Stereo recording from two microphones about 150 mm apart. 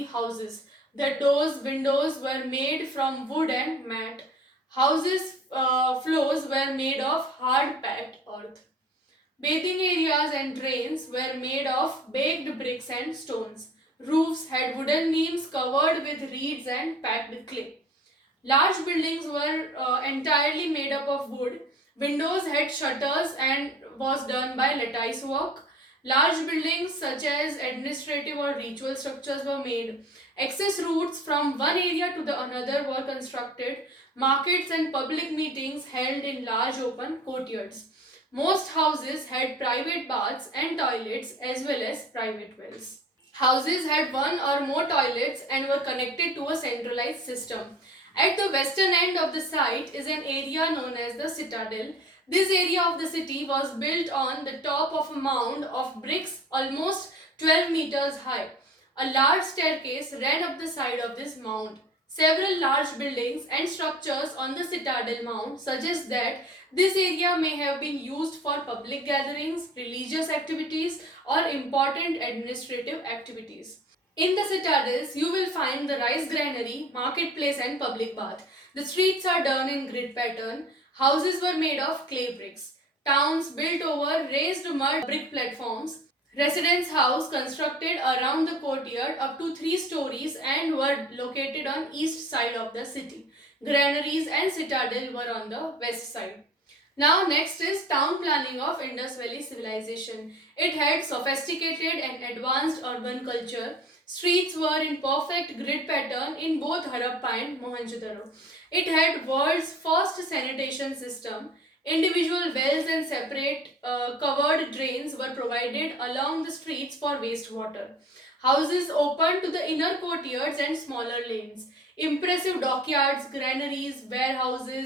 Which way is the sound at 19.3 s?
25° left (ahead or behind).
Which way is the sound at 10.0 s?
25° left (ahead or behind).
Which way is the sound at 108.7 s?
30° left (ahead or behind).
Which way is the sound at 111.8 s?
30° left (ahead or behind).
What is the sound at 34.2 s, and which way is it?
A woman's voice, 30° left (ahead or behind).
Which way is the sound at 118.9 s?
30° left (ahead or behind).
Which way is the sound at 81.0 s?
30° left (ahead or behind).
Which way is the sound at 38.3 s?
30° left (ahead or behind).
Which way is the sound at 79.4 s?
30° left (ahead or behind).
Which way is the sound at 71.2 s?
25° left (ahead or behind).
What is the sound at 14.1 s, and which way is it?
A woman's voice, 30° left (ahead or behind).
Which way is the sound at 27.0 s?
25° left (ahead or behind).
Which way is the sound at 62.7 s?
25° left (ahead or behind).